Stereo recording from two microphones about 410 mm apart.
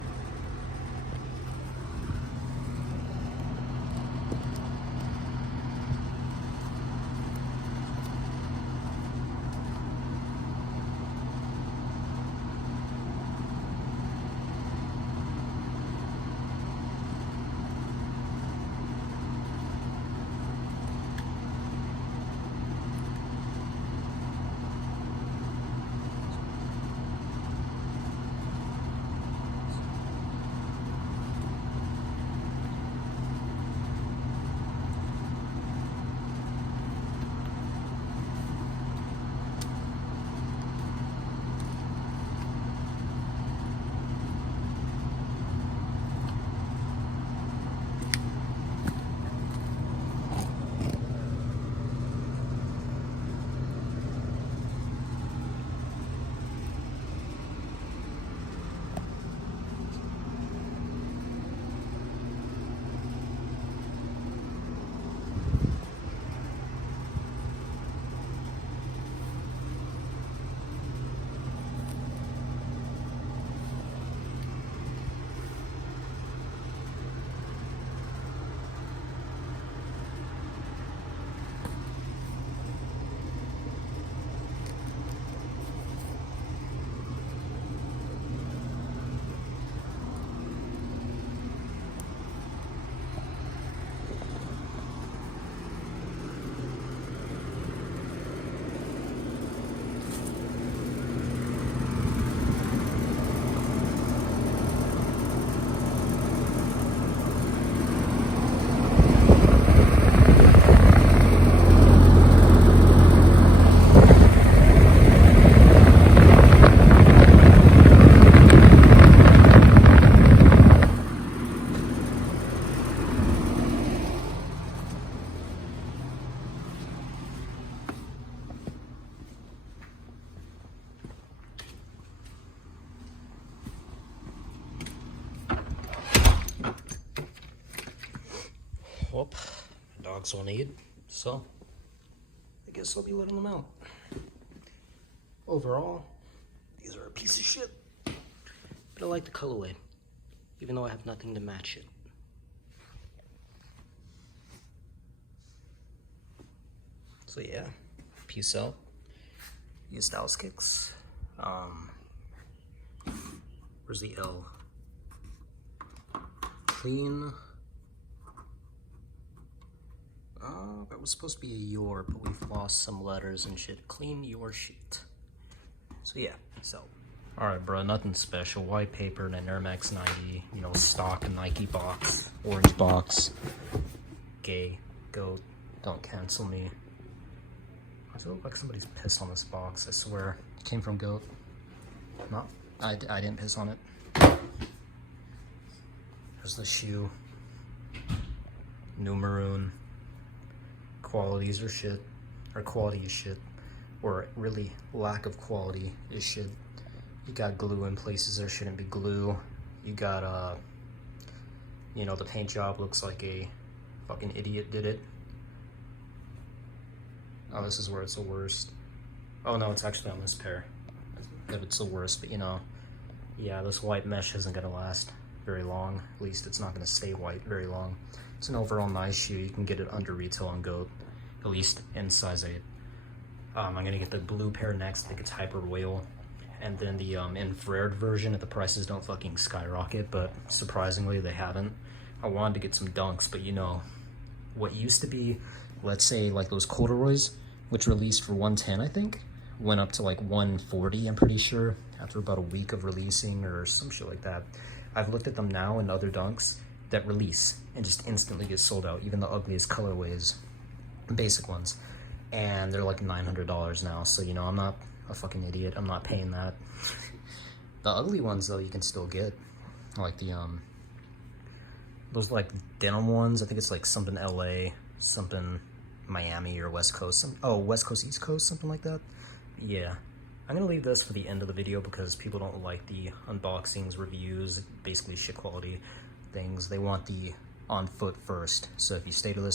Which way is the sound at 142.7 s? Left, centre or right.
Centre.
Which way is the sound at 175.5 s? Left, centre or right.
Centre.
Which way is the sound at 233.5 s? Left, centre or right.
Centre.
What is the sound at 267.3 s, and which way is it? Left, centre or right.
Speech, centre.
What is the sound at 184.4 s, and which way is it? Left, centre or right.
Speech, centre.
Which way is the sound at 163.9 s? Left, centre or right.
Centre.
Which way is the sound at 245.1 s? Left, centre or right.
Centre.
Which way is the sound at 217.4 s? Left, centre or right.
Centre.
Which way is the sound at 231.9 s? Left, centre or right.
Centre.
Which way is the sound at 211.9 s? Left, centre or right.
Centre.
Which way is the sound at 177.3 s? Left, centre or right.
Centre.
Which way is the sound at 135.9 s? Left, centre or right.
Centre.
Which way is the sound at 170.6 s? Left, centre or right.
Centre.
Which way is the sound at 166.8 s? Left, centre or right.
Centre.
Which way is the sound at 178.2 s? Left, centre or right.
Centre.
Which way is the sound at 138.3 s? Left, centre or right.
Centre.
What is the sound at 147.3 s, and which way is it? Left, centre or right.
Speech, centre.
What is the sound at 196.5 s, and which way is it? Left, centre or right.
Speech, centre.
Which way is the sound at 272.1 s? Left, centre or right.
Centre.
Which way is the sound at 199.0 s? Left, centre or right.
Centre.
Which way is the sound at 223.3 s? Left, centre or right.
Centre.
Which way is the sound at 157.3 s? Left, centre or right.
Centre.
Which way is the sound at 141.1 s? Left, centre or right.
Centre.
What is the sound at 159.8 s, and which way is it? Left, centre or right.
Speech, centre.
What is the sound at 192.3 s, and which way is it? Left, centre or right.
Speech, centre.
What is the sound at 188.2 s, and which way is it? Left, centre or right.
Speech, centre.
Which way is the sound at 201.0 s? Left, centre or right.
Centre.